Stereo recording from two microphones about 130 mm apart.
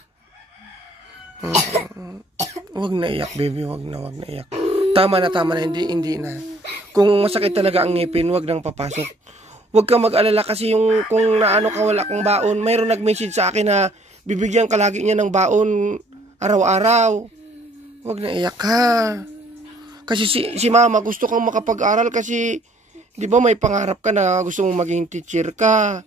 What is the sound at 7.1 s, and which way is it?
Speech, 45° right (ahead or behind).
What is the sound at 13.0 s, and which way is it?
Speech, 55° right (ahead or behind).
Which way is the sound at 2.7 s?
40° right (ahead or behind).